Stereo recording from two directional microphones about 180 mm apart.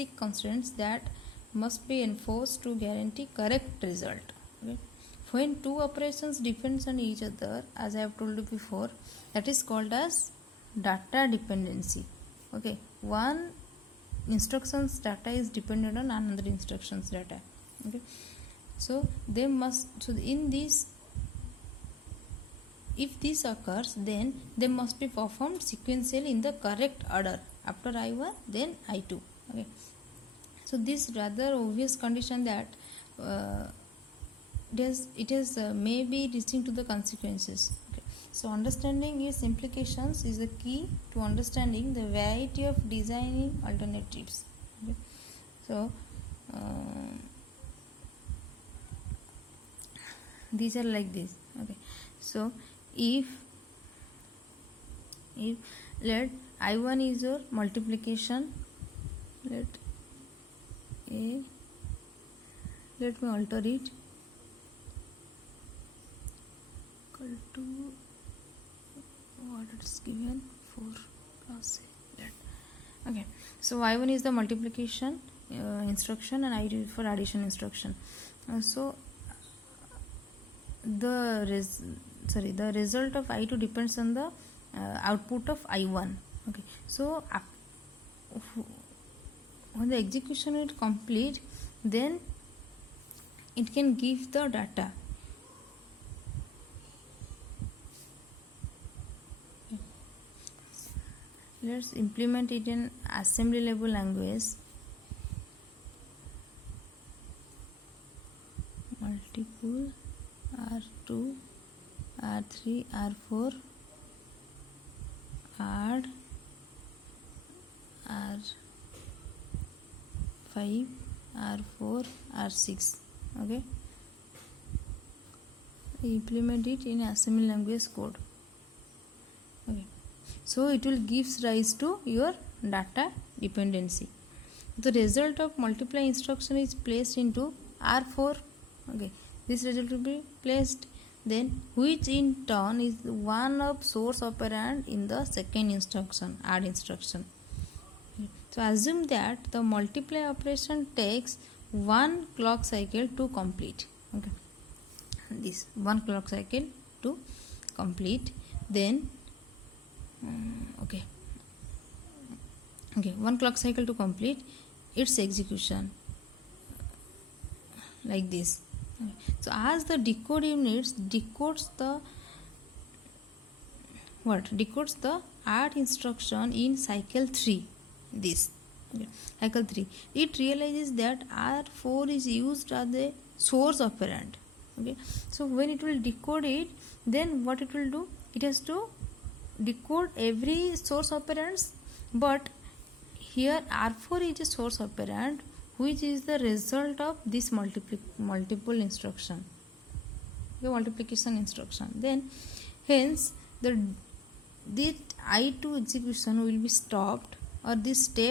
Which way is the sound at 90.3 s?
25° left (ahead or behind).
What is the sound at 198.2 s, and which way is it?
A woman's voice, 20° left (ahead or behind).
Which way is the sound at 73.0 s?
5° left (ahead or behind).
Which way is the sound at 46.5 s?
30° left (ahead or behind).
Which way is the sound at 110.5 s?
25° left (ahead or behind).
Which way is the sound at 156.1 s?
30° left (ahead or behind).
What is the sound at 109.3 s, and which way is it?
Whispering, 30° left (ahead or behind).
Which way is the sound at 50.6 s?
10° left (ahead or behind).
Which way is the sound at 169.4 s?
35° left (ahead or behind).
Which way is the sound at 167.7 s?
35° left (ahead or behind).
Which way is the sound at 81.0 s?
10° left (ahead or behind).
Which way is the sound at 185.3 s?
15° left (ahead or behind).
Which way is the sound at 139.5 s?
15° left (ahead or behind).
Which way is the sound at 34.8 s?
30° left (ahead or behind).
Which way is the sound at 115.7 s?
30° left (ahead or behind).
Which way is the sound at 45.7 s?
30° left (ahead or behind).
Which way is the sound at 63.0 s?
15° left (ahead or behind).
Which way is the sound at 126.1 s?
20° left (ahead or behind).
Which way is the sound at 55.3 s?
10° left (ahead or behind).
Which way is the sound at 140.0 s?
35° left (ahead or behind).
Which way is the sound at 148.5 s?
35° left (ahead or behind).